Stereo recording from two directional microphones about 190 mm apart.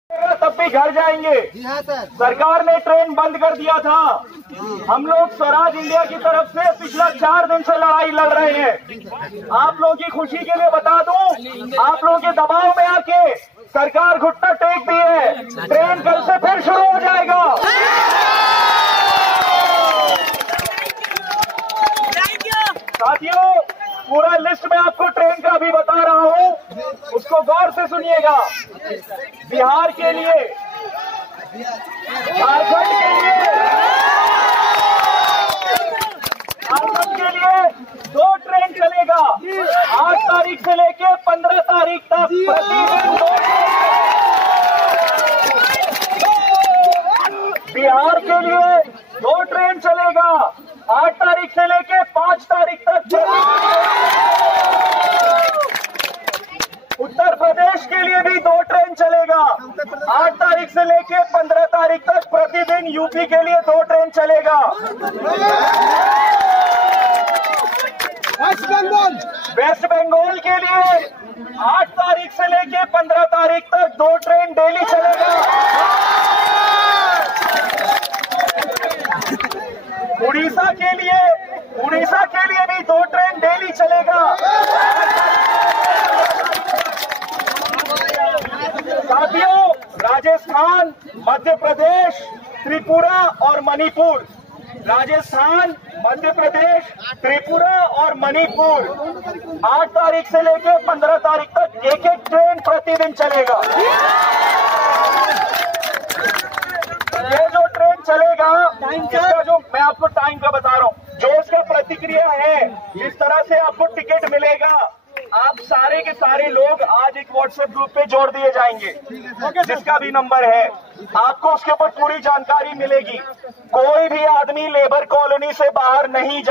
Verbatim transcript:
तब भी घर जाएंगे। जी हाँ सर। सरकार ने ट्रेन बंद कर दिया था। हम लोग स्वराज इंडिया की तरफ से पिछला चार दिन से लड़ाई लड़ रहे हैं। आप लोगों की खुशी के लिए बता दूं, आप लोगों के दबाव में आके सरकार घुटना टेक दी है। ट्रेन कल से फिर शुरू हो जाएगा। साथियों, पूरा लिस्ट में आपको ट्रेन का अभी बता रहा हूँ, उसको गौर से सुनिएगा। बिहार के लिए, झारखंड के लिए, झारखंड के लिए दो ट्रेन चलेगा। आठ तारीख से लेके पंद्रह तारीख तक प्रतिदिन दो। बिहार के लिए दो ट्रेन चलेगा। आठ तारीख से लेके पांच तारीख तक। उत्तर प्रदेश के लिए भी दो ट्रेन चलेगा। आठ तारीख से लेके पंद्रह तारीख तक प्रतिदिन। यूपी के लिए दो ट्रेन चलेगा। वेस्ट बंगाल वेस्ट बंगाल के लिए आठ तारीख से लेके पंद्रह तारीख तक दो ट्रेन डेली चलेगा। उड़ीसा के लिए उड़ीसा के लिए भी दो ट्रेन डेली चलेगा। साथियों, राजस्थान, मध्य प्रदेश, त्रिपुरा और मणिपुर, राजस्थान, मध्य प्रदेश, त्रिपुरा और मणिपुर आठ तारीख से लेकर पंद्रह तारीख तक एक एक ट्रेन प्रतिदिन चलेगा। ये जो ट्रेन चलेगा, इसका जो मैं आपको टाइम का बता रहा हूँ, जो इसका प्रतिक्रिया है, जिस तरह से आपको टिकट मिलेगा, आप सारे के सारे लोग आज एक व्हाट्सएप ग्रुप पे जोड़ दिए जाएंगे, जिसका भी नंबर है। आपको उसके ऊपर पूरी जानकारी मिलेगी। कोई भी आदमी लेबर कॉलोनी से बाहर नहीं जा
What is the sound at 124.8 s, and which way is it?
Speech, 25° left (ahead or behind).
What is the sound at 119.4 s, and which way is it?
A man's voice, centre (ahead or behind).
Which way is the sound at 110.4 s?
35° right (ahead or behind).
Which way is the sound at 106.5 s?
5° left (ahead or behind).